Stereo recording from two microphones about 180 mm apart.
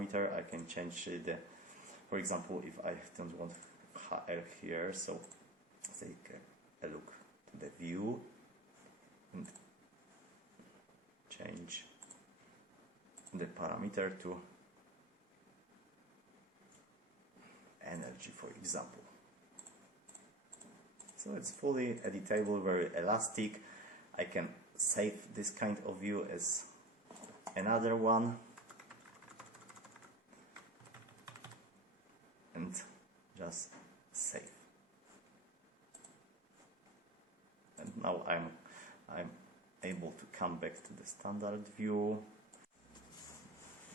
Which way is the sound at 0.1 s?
45° right (ahead or behind).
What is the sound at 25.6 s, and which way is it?
Speech, 45° right (ahead or behind).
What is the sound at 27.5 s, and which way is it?
Speech, 45° right (ahead or behind).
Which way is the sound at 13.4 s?
50° right (ahead or behind).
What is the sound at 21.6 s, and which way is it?
Speech, 45° right (ahead or behind).